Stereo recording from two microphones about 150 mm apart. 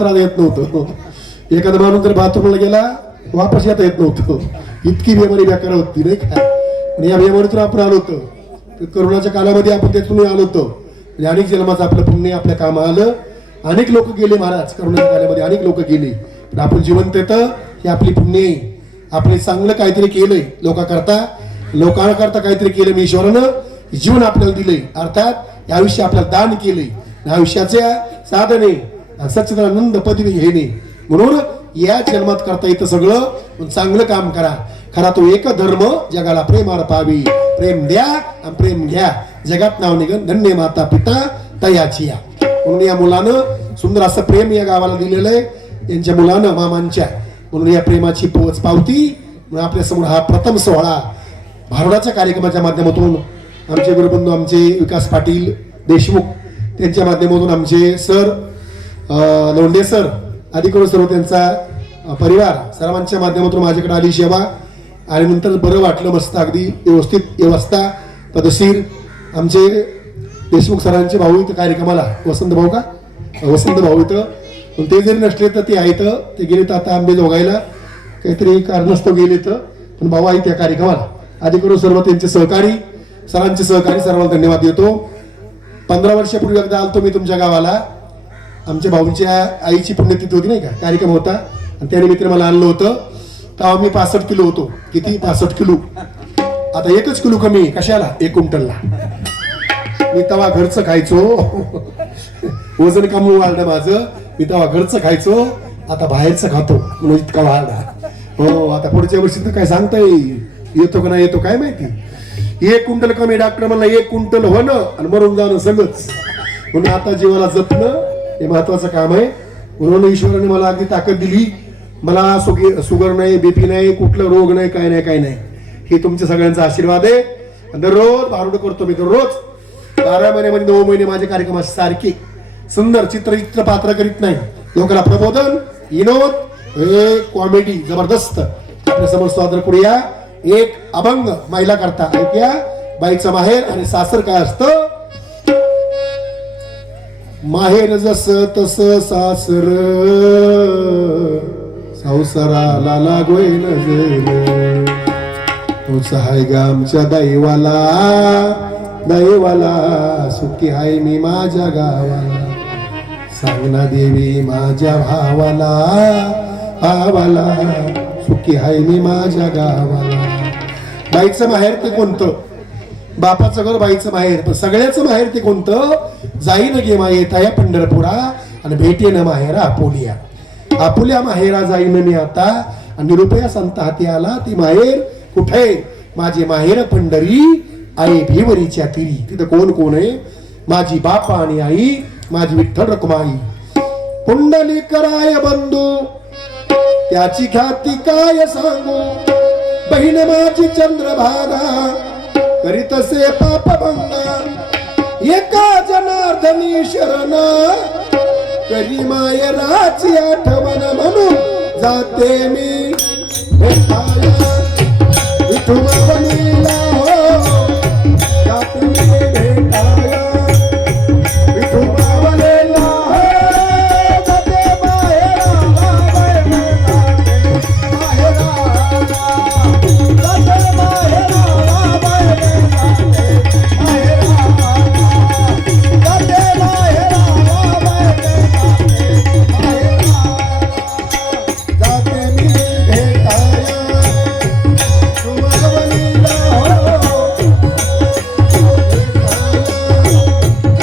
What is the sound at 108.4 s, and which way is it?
A man's voice, 60° right (ahead or behind).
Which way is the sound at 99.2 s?
70° right (ahead or behind).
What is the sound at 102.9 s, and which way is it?
A man's voice, 65° right (ahead or behind).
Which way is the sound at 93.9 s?
25° left (ahead or behind).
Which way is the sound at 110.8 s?
35° right (ahead or behind).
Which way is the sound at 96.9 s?
30° right (ahead or behind).